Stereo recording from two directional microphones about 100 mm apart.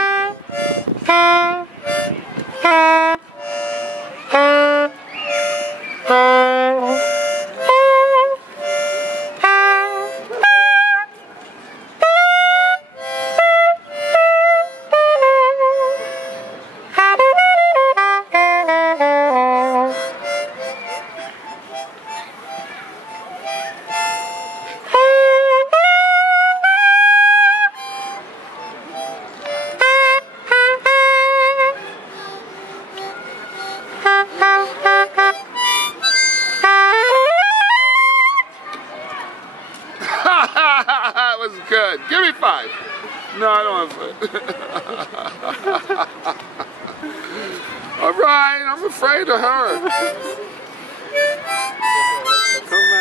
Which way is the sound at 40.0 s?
10° right (ahead or behind).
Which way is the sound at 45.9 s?
10° right (ahead or behind).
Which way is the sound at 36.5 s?
15° right (ahead or behind).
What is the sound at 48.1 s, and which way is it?
Speech, 20° right (ahead or behind).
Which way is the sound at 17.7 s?
15° right (ahead or behind).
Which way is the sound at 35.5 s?
15° left (ahead or behind).